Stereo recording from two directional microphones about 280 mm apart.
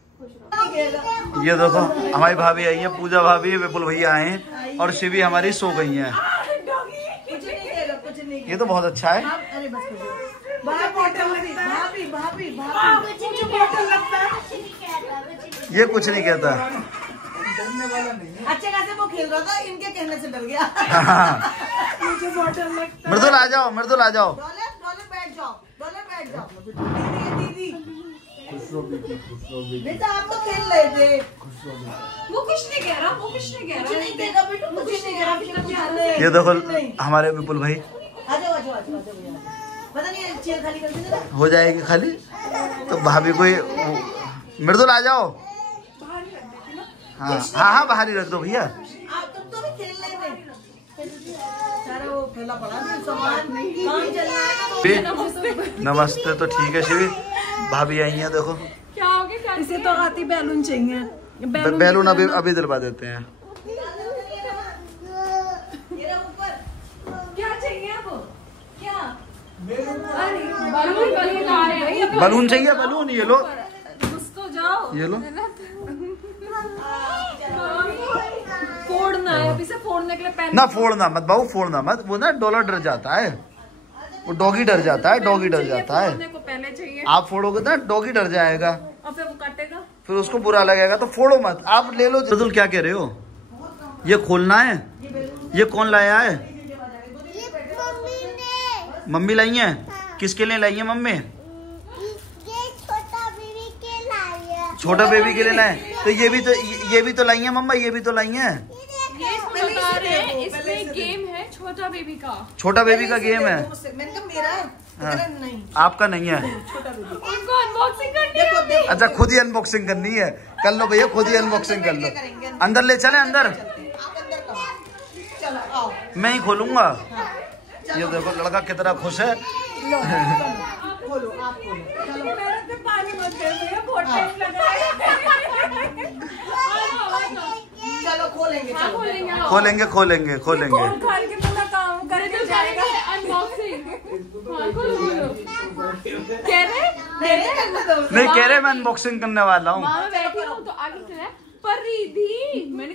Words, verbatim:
ये देखो हमारी भाभी आई है, पूजा भाभी, विपुल भैया आए हैं और शिवी हमारी सो गई है। ये तो बहुत अच्छा है। ये कुछ नहीं कहता। अच्छे खासे वो खेल रहा था, इनके कहने से डर गया। मुझे बॉटल लगता है। मृदुल आ जाओ, मृदुल आ जाओ। डोले डोले बैठ जाओ, डोले बैठ जाओ। दीदी बेटा आप तो खेल रहे थे। वो कुछ नहीं कह रहा, वो कुछ नहीं कह रहा। नहीं देगा बेटा, कुछ नहीं कह रहा। ये देखो हमारे विपुल भाई। आ जाओ आ जाओ आ जाओ भैया। पता नहीं चेयर खाली कर देना। हो जाएगी खाली तो भाभी कोई। मृदुल आ जाओ। हाँ हाँ हाँ बाहर ही रख दो भैया। आप तुम तो भी खेल रहे थे। सारा वो फैला पड़ा सामान नहीं, काम चलना है। नमस्ते। तो ठीक है शिवी, भाभी आई है देखो। क्या हो गया? इसे तो आती बैलून चाहिए। बैलून, बैलून अभी अभी दिलवा देते हैं। क्या चाहिए आपको? क्या बलून चाहिए? बलून ये लो, तो जाओ ये लो। फोड़ना है अभी से, फोड़ने के लिए पेन ना। फोड़ना मत बाबू, फोड़ना मत। वो ना डॉलर डर जाता है, वो डॉगी डर जाता है, डॉगी डर जाता है। पहले चाहिए। आप फोड़ोगे ना डॉगी डर जाएगा और फिर वो काटेगा, फिर उसको बुरा लगेगा। तो फोड़ो मत, आप ले लो। मृदुल क्या कह रहे हो? ये खोलना है? ये कौन लाया है? मम्मी लाई है। किसके लिए लाई है मम्मी? छोटा बेबी के लिए लाए। तो ये भी तो ये भी तो लाई है मम्मा, ये भी तो लाई है। ये इसमें गेम है छोटा बेबी का। छोटा बेबी का गेम है। मैंने कहा मेरा है। हाँ। नहीं आपका नहीं है। उनको अनबॉक्सिंग करनी है। अच्छा खुद ही अनबॉक्सिंग करनी है, कर लो भैया, खुद ही अनबॉक्सिंग कर लो। अंदर ले चले, अंदर मैं ही खोलूंगा। ये देखो लड़का कितना खुश है। चलो खोलेंगे खोलेंगे खोलेंगे खोलेंगे। नहीं कह रहे मैं अनबॉक्सिंग करने वाला हूँ।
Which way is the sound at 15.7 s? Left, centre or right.
Centre.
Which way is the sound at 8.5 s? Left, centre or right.
Centre.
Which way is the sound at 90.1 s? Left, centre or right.
Centre.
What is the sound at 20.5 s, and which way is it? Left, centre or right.
A man's voice, centre.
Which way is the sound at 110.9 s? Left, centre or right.
Centre.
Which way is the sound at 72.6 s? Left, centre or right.
Centre.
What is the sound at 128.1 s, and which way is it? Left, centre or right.
Speech, centre.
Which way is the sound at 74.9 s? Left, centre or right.
Centre.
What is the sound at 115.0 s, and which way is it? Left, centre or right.
Speech, centre.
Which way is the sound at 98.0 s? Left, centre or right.
Centre.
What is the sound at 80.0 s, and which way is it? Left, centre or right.
A man's voice, centre.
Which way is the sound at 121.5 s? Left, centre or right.
Centre.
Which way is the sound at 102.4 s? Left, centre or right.
Centre.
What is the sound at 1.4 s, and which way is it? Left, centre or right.
A man's voice, centre.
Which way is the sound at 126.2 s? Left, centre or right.
Centre.